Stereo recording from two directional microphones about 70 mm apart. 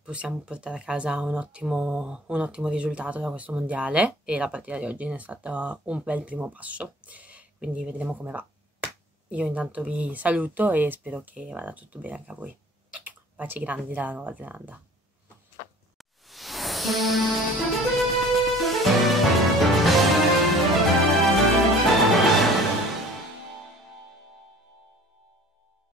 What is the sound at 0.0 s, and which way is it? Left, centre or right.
Speech, centre.